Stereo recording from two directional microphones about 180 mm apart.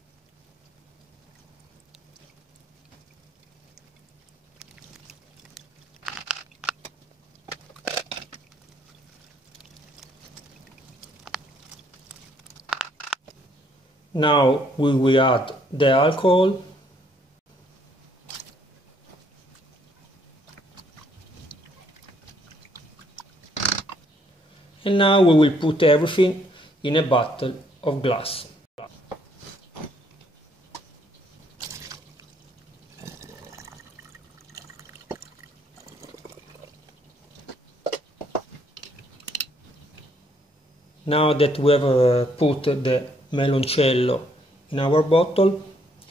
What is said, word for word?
Now we will add the alcohol. And now we will put everything in a bottle of glass. Now that we have uh, put the meloncello in our bottle,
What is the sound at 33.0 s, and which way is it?
Water, 15° right (ahead or behind).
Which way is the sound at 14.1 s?
25° left (ahead or behind).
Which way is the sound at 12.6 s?
5° right (ahead or behind).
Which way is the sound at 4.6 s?
5° right (ahead or behind).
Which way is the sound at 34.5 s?
15° right (ahead or behind).